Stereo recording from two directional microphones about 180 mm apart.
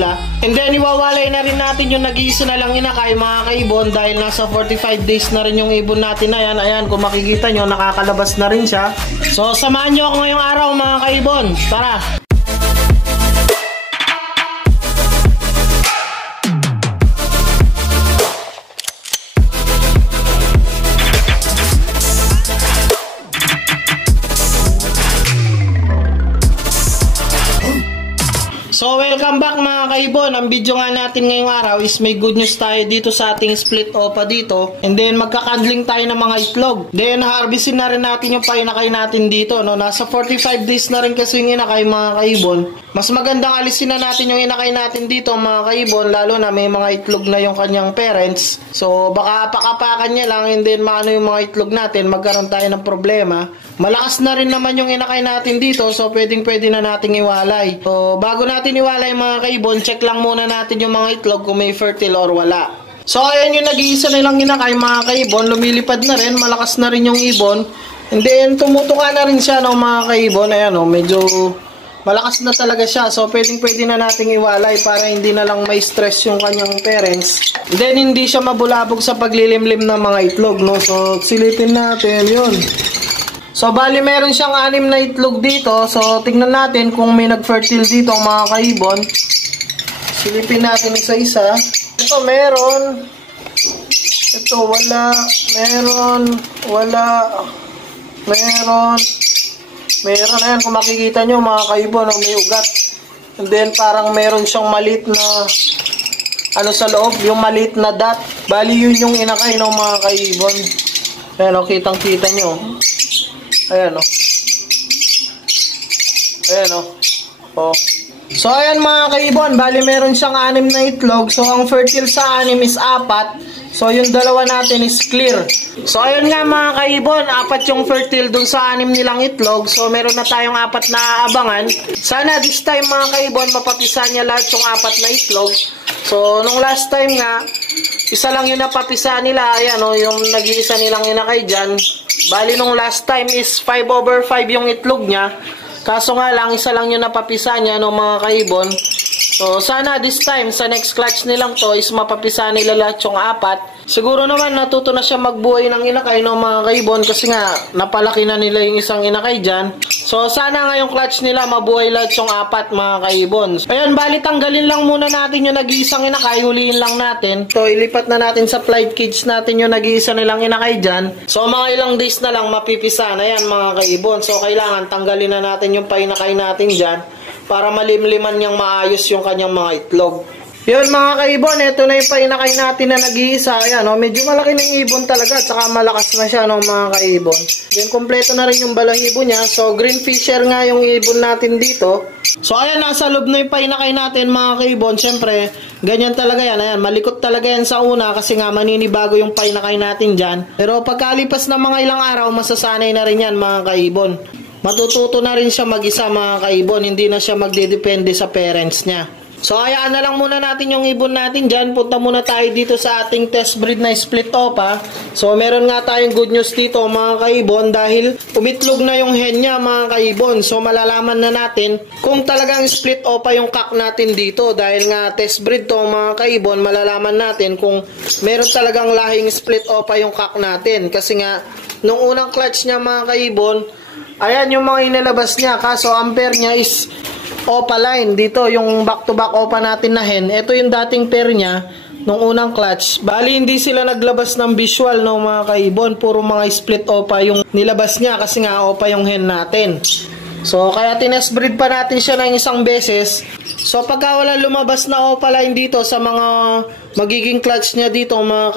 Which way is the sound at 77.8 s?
5° right (ahead or behind).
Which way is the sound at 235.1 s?
15° left (ahead or behind).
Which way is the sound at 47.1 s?
50° left (ahead or behind).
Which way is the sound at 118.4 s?
25° left (ahead or behind).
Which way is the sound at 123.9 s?
10° left (ahead or behind).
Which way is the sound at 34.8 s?
40° left (ahead or behind).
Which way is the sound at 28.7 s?
40° left (ahead or behind).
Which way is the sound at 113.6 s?
Centre (ahead or behind).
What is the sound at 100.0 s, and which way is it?
Speech, 10° right (ahead or behind).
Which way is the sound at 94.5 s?
10° right (ahead or behind).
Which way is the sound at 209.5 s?
55° left (ahead or behind).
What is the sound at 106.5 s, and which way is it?
Speech, 5° right (ahead or behind).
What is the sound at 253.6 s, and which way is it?
A man's voice, 50° left (ahead or behind).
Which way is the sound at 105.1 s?
25° right (ahead or behind).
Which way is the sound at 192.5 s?
40° left (ahead or behind).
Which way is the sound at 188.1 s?
20° left (ahead or behind).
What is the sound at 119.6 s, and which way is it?
Speech, 10° left (ahead or behind).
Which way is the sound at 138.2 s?
15° left (ahead or behind).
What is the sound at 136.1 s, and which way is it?
Speech, 20° left (ahead or behind).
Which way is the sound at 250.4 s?
20° left (ahead or behind).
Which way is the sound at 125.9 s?
15° left (ahead or behind).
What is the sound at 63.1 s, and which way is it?
A woman's voice, centre (ahead or behind).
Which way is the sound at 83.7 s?
5° right (ahead or behind).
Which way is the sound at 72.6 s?
Centre (ahead or behind).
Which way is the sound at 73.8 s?
10° left (ahead or behind).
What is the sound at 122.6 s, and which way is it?
Speech, 35° left (ahead or behind).